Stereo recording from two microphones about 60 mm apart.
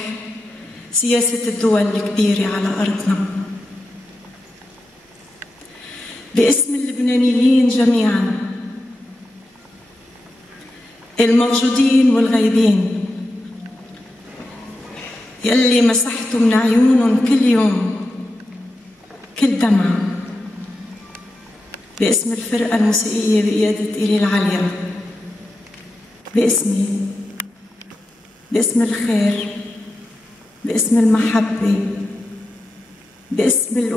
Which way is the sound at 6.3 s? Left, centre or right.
Centre.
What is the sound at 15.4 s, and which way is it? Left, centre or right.
A woman's voice, centre.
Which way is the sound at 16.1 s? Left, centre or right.
Left.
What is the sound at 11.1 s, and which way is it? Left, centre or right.
A woman's voice, centre.